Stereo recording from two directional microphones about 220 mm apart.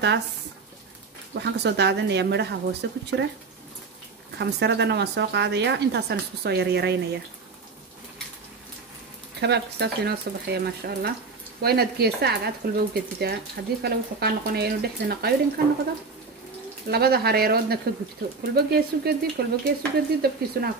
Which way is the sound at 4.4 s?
50° right (ahead or behind).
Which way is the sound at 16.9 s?
45° right (ahead or behind).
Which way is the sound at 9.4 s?
50° right (ahead or behind).